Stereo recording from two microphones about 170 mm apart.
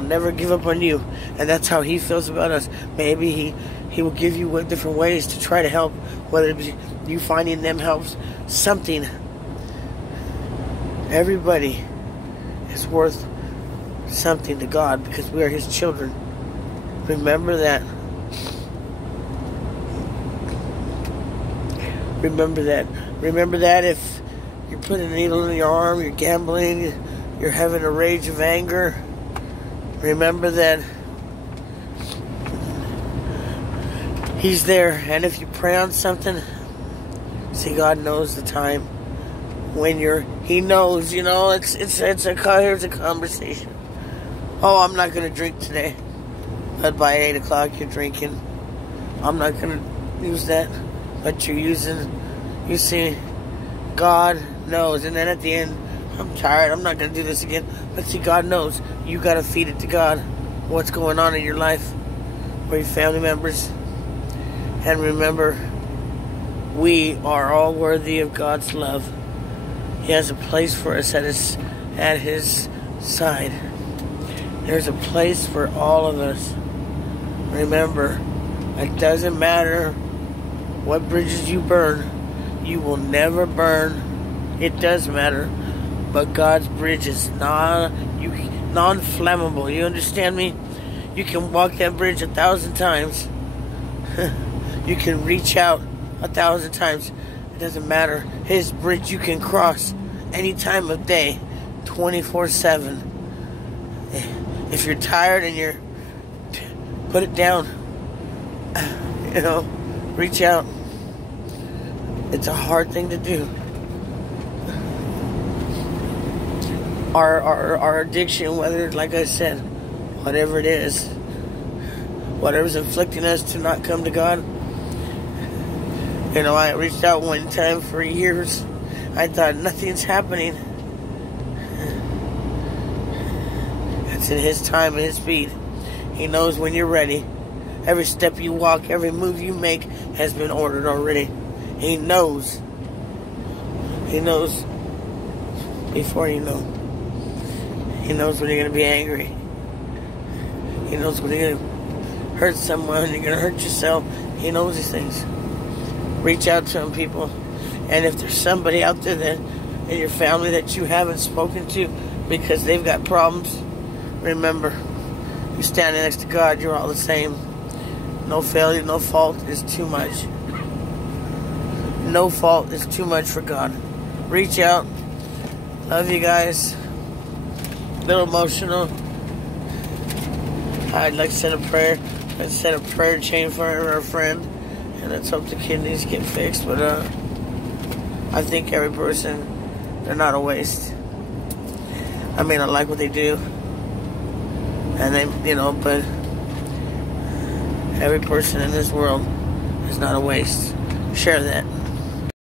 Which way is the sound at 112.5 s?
15° right (ahead or behind).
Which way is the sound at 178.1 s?
30° right (ahead or behind).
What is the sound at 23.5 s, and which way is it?
Speech, 25° right (ahead or behind).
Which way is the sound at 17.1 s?
15° right (ahead or behind).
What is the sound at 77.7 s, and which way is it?
Speech, 10° right (ahead or behind).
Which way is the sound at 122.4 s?
25° right (ahead or behind).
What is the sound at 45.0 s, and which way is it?
Speech, 20° right (ahead or behind).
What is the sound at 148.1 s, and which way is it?
Speech, 20° right (ahead or behind).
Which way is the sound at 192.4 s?
20° right (ahead or behind).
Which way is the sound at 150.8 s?
20° right (ahead or behind).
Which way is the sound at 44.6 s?
20° right (ahead or behind).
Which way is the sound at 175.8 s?
20° right (ahead or behind).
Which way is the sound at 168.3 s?
20° right (ahead or behind).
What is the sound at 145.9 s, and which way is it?
Speech, 20° right (ahead or behind).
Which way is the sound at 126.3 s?
15° right (ahead or behind).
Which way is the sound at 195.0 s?
20° right (ahead or behind).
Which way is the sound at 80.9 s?
15° right (ahead or behind).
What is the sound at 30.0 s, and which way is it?
Speech, 20° right (ahead or behind).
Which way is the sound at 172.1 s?
20° right (ahead or behind).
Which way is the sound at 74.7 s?
10° right (ahead or behind).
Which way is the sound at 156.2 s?
20° right (ahead or behind).